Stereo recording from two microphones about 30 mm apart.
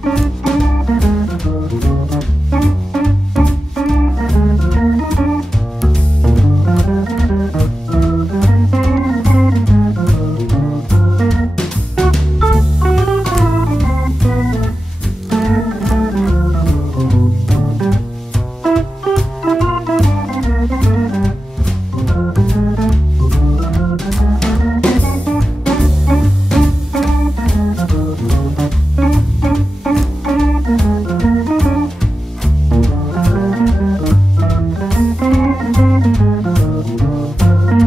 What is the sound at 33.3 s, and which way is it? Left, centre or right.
Music, centre.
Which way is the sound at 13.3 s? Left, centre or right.
Centre.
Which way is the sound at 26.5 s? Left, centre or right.
Centre.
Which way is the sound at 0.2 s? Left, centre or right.
Centre.